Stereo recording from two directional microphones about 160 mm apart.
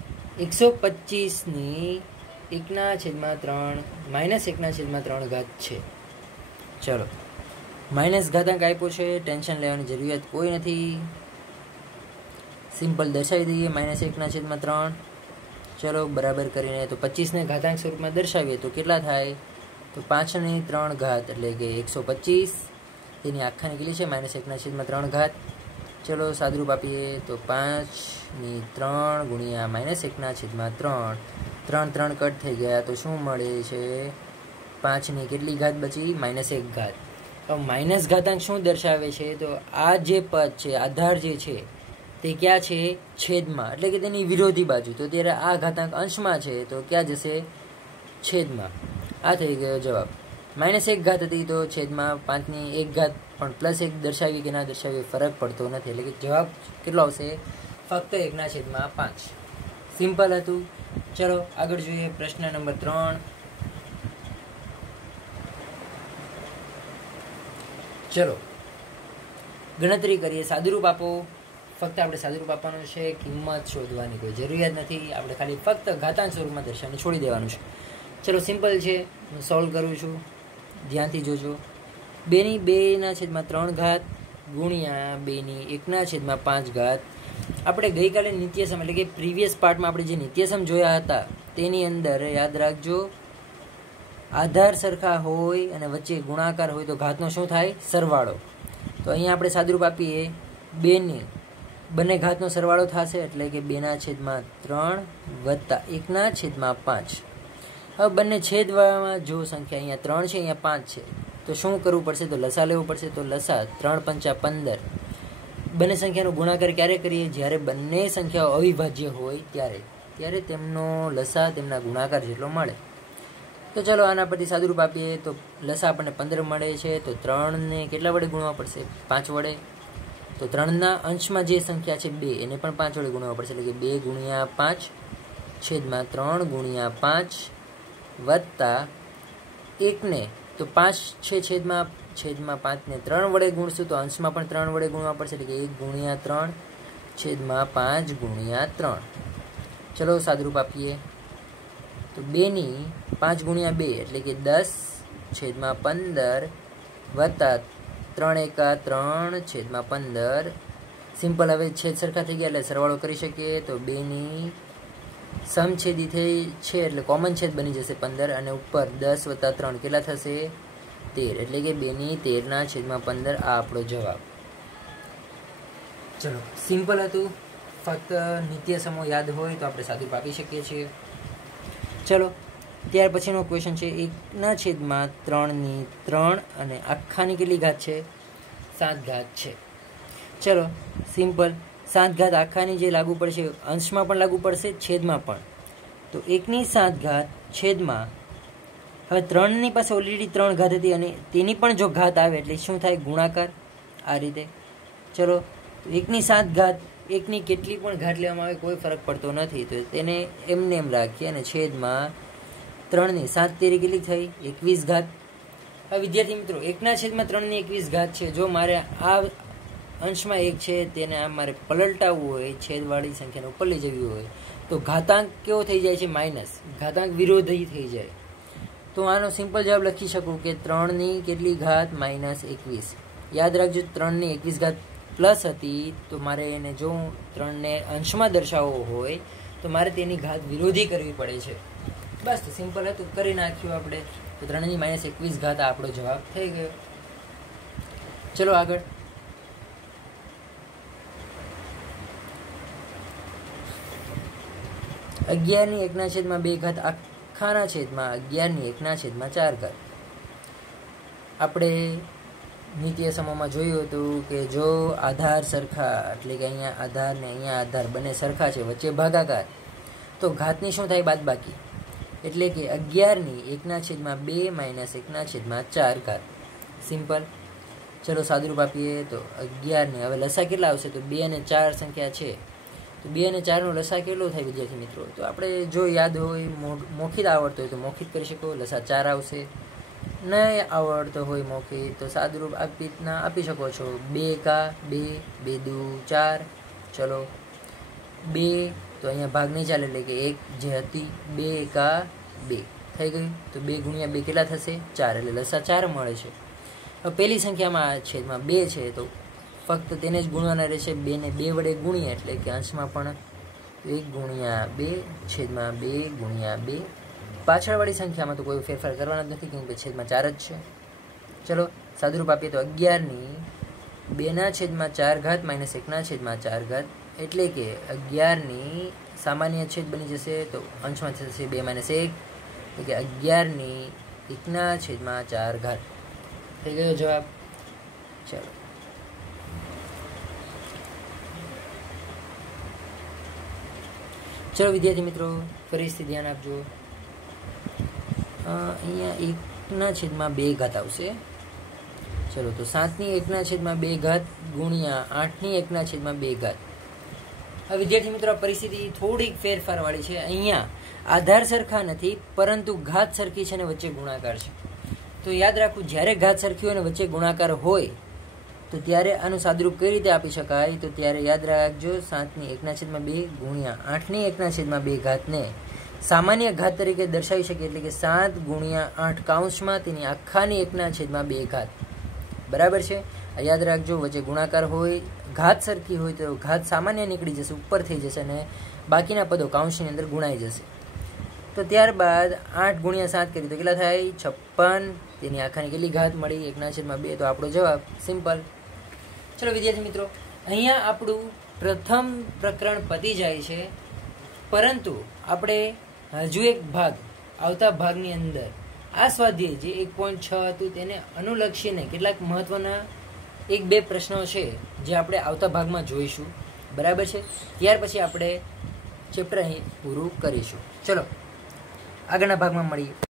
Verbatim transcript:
એકસો પચીસની એકના છેદમાં ત્રણ માઇનસ એકના છેદમાં ત્રણ ઘાત છે. ચલો, માઇનસ ઘાતાંક આપ્યો છે, ટેન્શન લેવાની જરૂરિયાત કોઈ નથી. સિમ્પલ દર્શાવી દઈએ માઇનસ એકના છેદમાં ત્રણ. ચલો બરાબર કરીને તો પચીસને ઘાતાંક સ્વરૂપમાં દર્શાવીએ તો કેટલા થાય? તો પાંચની ત્રણ ઘાત એટલે કે એકસો પચીસ. તેની આખાની કેટલી છે? માઇનસ એકના છેદમાં ત્રણ ઘાત. ચલો સાદરૂપ આપીએ તો પાંચની ત્રણ ગુણ્યા માઇનસ એકના છેદમાં ત્રણ. ત્રણ ત્રણ કટ થઈ ગયા તો શું મળે છે? પાંચની કેટલી ઘાત બચી? માઇનસ એક ઘાત. હવે માઇનસ ઘાતાંક શું દર્શાવે છે? તો આ જે પદ છે, આધાર જે છે તે ક્યાં છે? છેદમાં, એટલે કે તેની વિરોધી બાજુ. તો ત્યારે આ ઘાતાંક અંશમાં છે તો ક્યાં જશે? છેદમાં. આ થઈ ગયો જવાબ. માઇનસ એક ઘાત હતી તો છેદમાં પાંચની એક ઘાત પણ પ્લસ એક દર્શાવી કે ના દર્શાવી ફરક પડતો નથી. એટલે કે જવાબ કેટલો આવશે? ફક્ત એકના છેદમાં પાંચ. સિમ્પલ હતું. ચલો આગળ જોઈએ પ્રશ્ન નંબર ત્રણ. ચલો ગણતરી કરીએ. સાદુરૂપ આપો. ફક્ત આપણે સાદુરૂપ આપવાનું છે, કિંમત શોધવાની કોઈ જરૂરિયાત નથી. આપણે ખાલી ફક્ત ઘાતાંક સ્વરૂપમાં દર્શાવીને છોડી દેવાનું છે. ચલો સિમ્પલ છે, હું સોલ્વ કરું છું, ધ્યાનથી જોજો. બેની બેના છેદમાં ત્રણ ઘાત ગુણ્યા બેની એકના છેદમાં પાંચ ઘાત. આપણે ગઈકાલે નિત્યસમ એટલે કે પ્રીવિયસ પાર્ટમાં આપણે જે નિત્યસમ જોયા હતા તેની અંદર યાદ રાખજો, આધાર સરખા હોય અને વચ્ચે ગુણાકાર હોય તો ઘાતનો શું થાય? સરવાળો. તો અહીંયા આપણે સાદુરૂપ આપીએ, બેની બંને ઘાતનો સરવાળો થશે એટલે કે બેના છેદમાં ત્રણ વત્તા એકના છેદમાં પાંચ. હવે બંને છેદવાળામાં જો સંખ્યા અહીંયા ત્રણ છે, અહીંયા પાંચ છે, તો શું કરવું પડશે? તો લસા લેવું પડશે. તો લસા ત્રણ પંચા પંદર. બંને સંખ્યાનો ગુણાકાર ક્યારે કરીએ? જ્યારે બંને સંખ્યાઓ અવિભાજ્ય હોય ત્યારે ત્યારે તેમનો લસા તેમના ગુણાકાર જેટલો મળે. તો ચલો આના પરથી સાદુરૂપ આપીએ તો લસા આપણને પંદર મળે છે. તો ત્રણને કેટલા વડે ગુણવા પડશે? પાંચ વડે. તો ત્રણના અંશમાં જે સંખ્યા છે બે, એને પણ પાંચ વડે ગુણવા પડશે. એટલે કે બે ગુણ્યા પાંચ છેદમાં ત્રણ ગુણ્યા પાંચ વત્તા એકને તો પાંચ છે છેદમાં છેદમાં પાંચને ત્રણ વડે ગુણશું તો અંશમાં પણ ત્રણ વડે ગુણવા પડશે. એટલે કે એક ગુણ્યા ત્રણ છેદમાં પાંચ ગુણ્યા ત્રણ. ચલો સાદુરૂપ આપીએ તો બેની પાંચ ગુણ્યા બે એટલે કે દસ છેદમાં પંદર વત્તા ત્રણ એકા ત્રણ છેદમાં પંદર. સિમ્પલ. હવે છેદ સરખા થઈ ગયા એટલે સરવાળો કરી શકીએ. તો બેની સમછેદી થઈ છે એટલે કોમન છેદ બની જશે પંદર અને ઉપર દસ વત્તા ત્રણ કેટલા થશે? તેર. એટલે કે બેની તેરના છેદમાં પંદર. આ આપણો જવાબ. ચલો સિમ્પલ હતું. ફક્ત નિત્યસમો યાદ હોય તો આપણે સાદુરૂપ આપી શકીએ છીએ. ચલો ત્યાર પછીનો ક્વેશ્ચન છે એકના છેદમાં ત્રણની ત્રણ અને આખાની કેટલી ઘાત છે? સાત ઘાત છે. ચલો સિમ્પલ. સાત ઘાત આખાની જે લાગુ પડશે અંશમાં પણ લાગુ પડશે, છેદમાં પણ. તો એકની સાત ઘાત છેદમાં હવે ત્રણની પાસે ઓલરેડી ત્રણ ઘાત હતી અને તેની પણ જો ઘાત આવે એટલે શું થાય? ગુણાકાર. આ રીતે. ચલો એકની સાત ઘાત એકની કેટલી પણ ઘાત લેવામાં આવે કોઈ ફરક પડતો નથી. તો તેને એમને એમ રાખીએ અને છેદમાં ત્રણની સાત તેરી કેટલી થઈ? એકવીસ ઘાત. હવે વિદ્યાર્થી મિત્રો એકના છેદમાં ત્રણની એકવીસ ઘાત છે. જો મારે આ અંશમાં એક છે તેને આ મારે પલટાવવું હોય, છેદવાળી સંખ્યાને ઉપર લઈ જવી હોય તો ઘાતાંક કેવો થઈ જાય છે? માઇનસ. ઘાતાંક વિરોધી થઈ જાય. તો આનો સિમ્પલ જવાબ લખી શકું કે ત્રણની કેટલી ઘાત? માઇનસ એકવીસ. યાદ રાખજો ત્રણની એકવીસ ઘાત પ્લસ હતી તો મારે એને જો ત્રણને અંશમાં દર્શાવવો હોય તો મારે તેની ઘાત વિરોધી કરવી પડે છે. બસ તો સિમ્પલ હતું, કરી નાખ્યું આપણે. તો ત્રણની માઇનસ એકવીસ ઘાત આપણો જવાબ થઈ ગયો. ચલો આગળ. અગિયારની એકના છેદમાં બે ઘાત આખાના છેદમાં અગિયારની એકના છેદમાં ચાર ઘાત. આપણે નિત્ય સમોમાં જોયું હતું કે જો આધાર સરખા એટલે કે અહીંયા આધાર ને અહીંયા આધાર બંને સરખા છે, વચ્ચે ભાગાકાર, તો ઘાતની શું થાય? બાદબાકી. એટલે કે અગિયારની એકના છેદમાં બે માઇનસ એકના છેદમાં ચાર ઘાત. સિમ્પલ. ચલો સાદુરૂપ આપીએ તો અગિયારને હવે લસા કેટલા આવશે? તો બે અને ચાર સંખ્યા છે તો બે અને ચારનો લસા કેટલો થાય વિદ્યાર્થી મિત્રો? તો આપણે જો યાદ હોય, મૌખિક આવડતો હોય તો મૌખિક કરી શકો, લસા ચાર આવશે. નહીં આવડતો હોય મૌખિક તો સાદુરૂપ આપી રીતના આપી શકો છો. બે કા બે, બે દુ ચાર. ચલો બે તો અહીંયા ભાગ નહીં ચાલે એટલે કે એક જે હતી, બે કા બે થઈ ગયું. તો બે ગુણ્યા બે કેટલા થશે? ચાર. એટલે લસા ચાર મળે છે. હવે પહેલી સંખ્યામાં છેદમાં બે છે તો ફક્ત તેને જ ગુણવાના રહેશે. બે ને બે વડે ગુણીએ એટલે કે અંશમાં પણ એક ગુણ્યા બે છેદમાં બે ગુણ્યા બે. પાછળવાળી સંખ્યામાં તો કોઈ ફેરફાર કરવાનો જ નથી કેમ કે છેદમાં ચાર જ છે. ચલો સાદુરૂપ આપીએ તો અગિયારની બેના છેદમાં ચાર ઘાત માઇનસ એકના છેદમાં ચાર ઘાત એટલે કે અગિયારની સામાન્ય છેદ બની જશે તો અંશમાં થશે બે માઇનસ એક એટલે કે અગિયારની એકના છેદમાં ચાર ઘાત થઈ ગયો જવાબ. ચલો ચલો વિદ્યાર્થી મિત્રો ફરીથી ધ્યાન આપજો. અહીંયા એકના છેદમાં બે ઘાત આવશે. ચલો તો સાતની એકના છેદમાં બે ઘાત ગુણ્યા આઠની એકના છેદમાં બે ઘાત. હવે વિદ્યાર્થી મિત્રો પરિસ્થિતિ થોડીક ફેરફારવાળી છે. અહીંયા આધાર સરખા નથી પરંતુ ઘાત સરખી છે અને વચ્ચે ગુણાકાર છે. તો યાદ રાખવું જ્યારે ઘાત સરખી હોય અને વચ્ચે ગુણાકાર હોય તો ત્યારે આનું સાદુરૂપ કઈ રીતે આપી શકાય? તો ત્યારે યાદ રાખજો સાતની એકના છેદમાં બે ગુણ્યા આઠની એકના છેદમાં બે ઘાતને સામાન્ય ઘાત તરીકે દર્શાવી શકીએ એટલે કે સાત ગુણ્યા આઠ કાઉન્સમાં તેની આખાની એકના છેદમાં બે ઘાત. બરાબર છે. યાદ રાખજો વચ્ચે ગુણાકાર હોય, ઘાત સરખી હોય તો ઘાત સામાન્ય નીકળી જશે, ઉપર થઈ જશે અને બાકીના પદો કાઉન્સની અંદર ગુણાઈ જશે. તો ત્યારબાદ આઠ ગુણ્યા સાત કરી તો કેટલા થાય? છપ્પન. તેની આખાની કેટલી ઘાત મળી? એકના છેદમાં બે. તો આપણો જવાબ સિમ્પલ. ચલો વિદ્યાર્થી મિત્રો અહીંયા આપણું પ્રથમ પ્રકરણ પતી જાય છે પરંતુ આપણે હજુ એક ભાગ આવતા ભાગની અંદર આ સ્વાધ્યાય જે એક પોઈન્ટ છ હતું તેને અનુલક્ષીને કેટલાક મહત્વના એક બે પ્રશ્નો છે જે આપણે આવતા ભાગમાં જોઈશું. બરાબર છે. ત્યાર પછી આપણે ચેપ્ટર અહીં પૂરું કરીશું. ચલો આગળના ભાગમાં મળીએ.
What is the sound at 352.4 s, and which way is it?
Speech, 30° right (ahead or behind).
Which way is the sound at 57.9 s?
30° right (ahead or behind).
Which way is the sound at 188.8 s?
50° right (ahead or behind).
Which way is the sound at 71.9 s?
50° right (ahead or behind).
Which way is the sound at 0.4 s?
55° right (ahead or behind).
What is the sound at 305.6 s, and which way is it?
Speech, 35° right (ahead or behind).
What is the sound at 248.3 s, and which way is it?
Speech, 30° right (ahead or behind).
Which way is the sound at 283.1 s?
30° right (ahead or behind).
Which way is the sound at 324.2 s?
20° right (ahead or behind).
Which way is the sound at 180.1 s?
35° right (ahead or behind).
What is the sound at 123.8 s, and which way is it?
Speech, 30° right (ahead or behind).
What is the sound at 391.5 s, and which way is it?
A man's voice, 20° right (ahead or behind).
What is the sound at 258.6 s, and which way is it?
Speech, 25° right (ahead or behind).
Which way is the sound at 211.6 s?
35° right (ahead or behind).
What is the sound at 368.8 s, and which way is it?
Speech, 30° right (ahead or behind).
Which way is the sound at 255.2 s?
25° right (ahead or behind).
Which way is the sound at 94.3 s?
35° right (ahead or behind).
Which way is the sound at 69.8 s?
35° right (ahead or behind).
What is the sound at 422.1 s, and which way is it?
A man's voice, 10° right (ahead or behind).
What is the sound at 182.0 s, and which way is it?
Speech, 40° right (ahead or behind).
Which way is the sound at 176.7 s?
20° right (ahead or behind).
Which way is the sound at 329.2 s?
20° right (ahead or behind).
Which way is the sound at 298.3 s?
25° right (ahead or behind).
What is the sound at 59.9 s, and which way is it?
Speech, 30° right (ahead or behind).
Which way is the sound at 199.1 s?
40° right (ahead or behind).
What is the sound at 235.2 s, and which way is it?
A man's voice, 35° right (ahead or behind).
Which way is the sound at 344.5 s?
35° right (ahead or behind).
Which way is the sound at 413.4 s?
35° right (ahead or behind).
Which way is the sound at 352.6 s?
35° right (ahead or behind).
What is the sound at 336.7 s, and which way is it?
Speech, 50° right (ahead or behind).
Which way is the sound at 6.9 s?
35° right (ahead or behind).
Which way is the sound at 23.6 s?
30° right (ahead or behind).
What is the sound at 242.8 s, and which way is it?
Speech, 30° right (ahead or behind).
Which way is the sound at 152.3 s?
25° right (ahead or behind).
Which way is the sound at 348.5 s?
30° right (ahead or behind).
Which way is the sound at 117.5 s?
35° right (ahead or behind).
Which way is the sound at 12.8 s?
30° right (ahead or behind).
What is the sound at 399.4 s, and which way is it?
A man's voice, 30° right (ahead or behind).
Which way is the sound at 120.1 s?
20° right (ahead or behind).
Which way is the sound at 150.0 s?
25° right (ahead or behind).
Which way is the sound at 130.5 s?
30° right (ahead or behind).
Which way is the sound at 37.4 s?
45° right (ahead or behind).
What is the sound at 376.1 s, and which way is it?
A man's voice, 25° right (ahead or behind).